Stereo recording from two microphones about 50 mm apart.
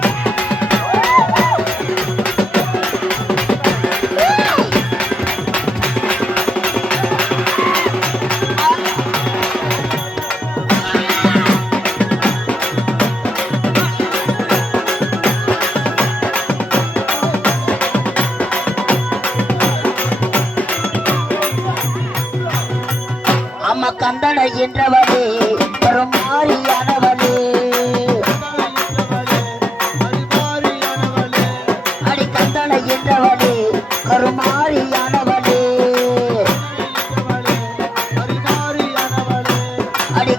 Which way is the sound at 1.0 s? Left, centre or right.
Centre.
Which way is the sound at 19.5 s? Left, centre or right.
Left.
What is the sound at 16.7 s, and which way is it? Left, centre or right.
Music, left.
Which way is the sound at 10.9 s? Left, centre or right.
Centre.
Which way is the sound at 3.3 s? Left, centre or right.
Left.